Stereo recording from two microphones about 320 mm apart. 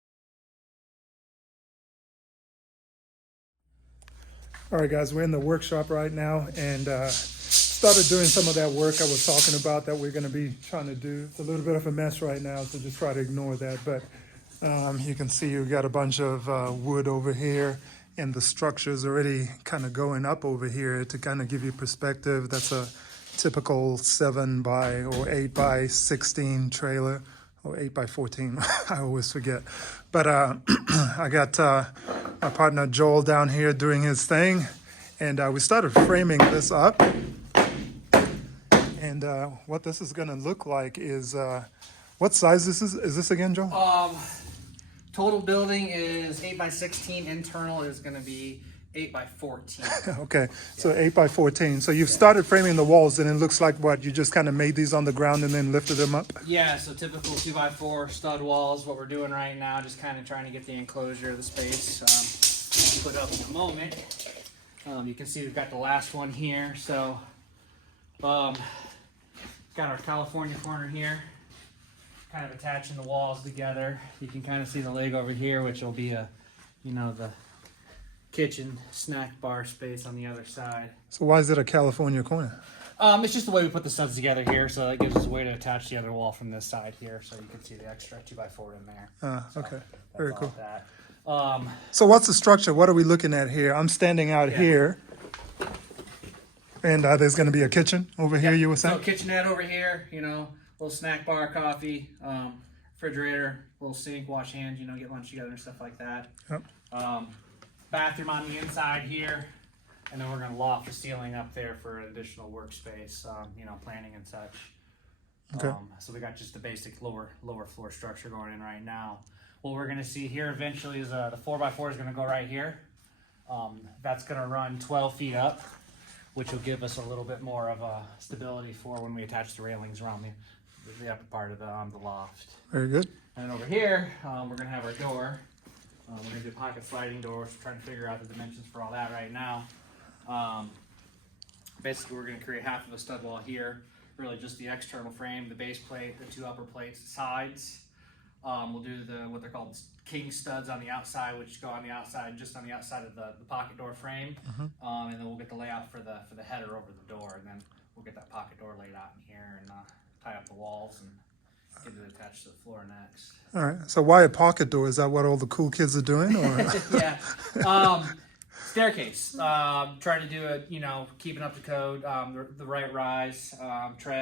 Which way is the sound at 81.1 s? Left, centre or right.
Centre.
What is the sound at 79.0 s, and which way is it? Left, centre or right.
Speech, centre.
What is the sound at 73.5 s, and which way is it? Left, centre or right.
Speech, centre.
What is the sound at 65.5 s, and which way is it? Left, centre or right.
Speech, centre.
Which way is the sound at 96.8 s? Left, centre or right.
Centre.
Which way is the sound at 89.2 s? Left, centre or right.
Centre.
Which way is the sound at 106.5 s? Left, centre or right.
Centre.